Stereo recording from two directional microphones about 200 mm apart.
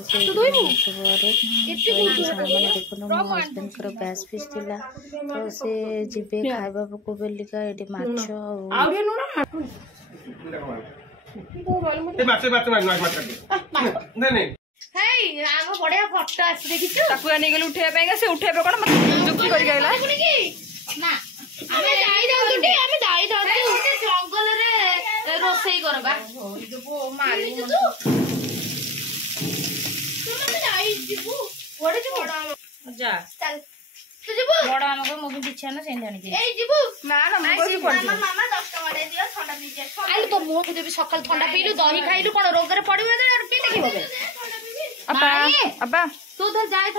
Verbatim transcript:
देखो मो हजबैंड को बैच फिश थिला तो से जिबे खाइबा को बेलिका एडी माछ ए माछ माछ माछ माछ नहीं नहीं हे आगो बढ़िया फोटो आसी देखिछु ताकू आनी गेल उठे पेगा से उठे पे कोन जुक्ति करि गइला ना हमें जाई जाउटी हमें जाई जाउटी जंगल रे रोसई करबा मारी तू तुम जाई जिबू ओडे जो बड़ा जा चल तू जिबू बड़ा हमको मोगी पीछे ना सेन जानी जे ए जिबू ना ना मोगी पड़ मामा दस टका दे दियो ठंडा पी जे आइल तो मो को देबी सकाल ठंडा पीलु दही खाइलु कोन रोग रे पड़िबे रे पी देखिबो बे अब्बा अब्बा तू उधर जाए।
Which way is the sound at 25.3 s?
30° right (ahead or behind).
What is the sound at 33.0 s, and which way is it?
A woman's voice, 25° right (ahead or behind).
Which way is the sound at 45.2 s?
10° right (ahead or behind).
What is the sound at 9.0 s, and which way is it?
A woman's voice, centre (ahead or behind).